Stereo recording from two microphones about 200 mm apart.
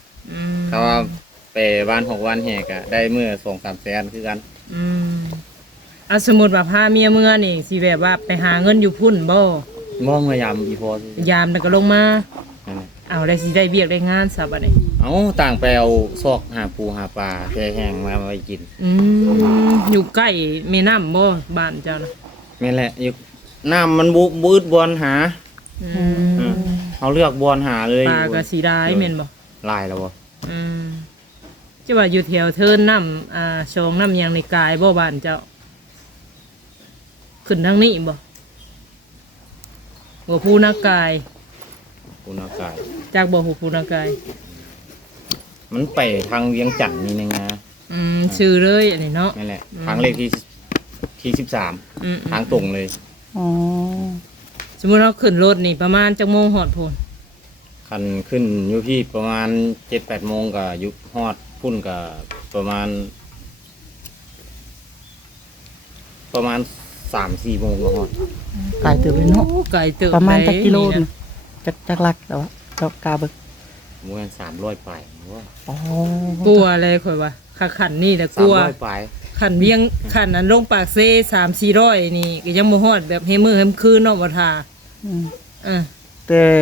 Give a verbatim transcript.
อืมเขาว่าไปวันหกวันแหกอะได้มื้อ สองถึงสาม แสนคือกันอืมอ่ะสมมุติว่าพาเมียเมื่อนี่สิแบบว่าไปหาเงินอยู่พุ่นบ่บ่เมื่อยามอีพอยามแล้วก็ลงมาเอาได้สิได้เวียกได้งานซะบัดนี้เอ้าต่างไปเอาซอกหาปูหาปลาแช่แห้งมาไว้กินอืมอยู่ใกล้แม่น้ำบ่บ้านเจ้าน่ะแม่นแหละอยู่น้ำมันบุบืดบอนหาอืมเฮาเลือกบอนหาเลยปลาก็สิได้แม่นบ่หลายแล้วบ่อืมจะว่าอยู่แถวเทินน้ำอ่าชงน้ำยังในกายบ่บ้านเจ้าขึ้นทางนี้บ่หัวภูนากายภูนากายจากบ่หัวภูนากายมันไปทางเวียงจันทน์นี่นึงนะอืมชื่อเลยอันนี้เนาะนั่นแหละทางเลขที่ที่สิบสามทางตรงเลยอ๋อสมมุติเราขึ้นรถนี่ประมาณจักโมงฮอดพุ่นคันขึ้นอยู่ที่ประมาณ เจ็ดแปด โมงก็อยู่ฮอดพุ่นก็ประมาณประมาณ สามสี่ โมงก็ฮอดไกลเติบเลยเนาะไกลเติบประมาณจักกิโลนึงจักจักลักแล้วอ่ะดอกกาเบิกประมาณสามร้อยปลายว่าอ๋อกลัวอะไรข่อยว่าขันนี่แหละกลัวขันเวียงขันนั้นลงปากเซ่ สามสี่ร้อยนี่ก็ยังบ่ฮอดแบบเฮมื้อเฮมคืนเนาะบ่ท่าอืมเออแต่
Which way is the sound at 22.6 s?
5° right (ahead or behind).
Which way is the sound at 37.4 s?
60° right (ahead or behind).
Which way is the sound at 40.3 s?
60° right (ahead or behind).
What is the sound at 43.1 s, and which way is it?
Speech, 65° right (ahead or behind).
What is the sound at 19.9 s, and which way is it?
Speech, 65° right (ahead or behind).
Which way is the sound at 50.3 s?
40° left (ahead or behind).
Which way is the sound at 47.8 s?
60° right (ahead or behind).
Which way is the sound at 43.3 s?
60° right (ahead or behind).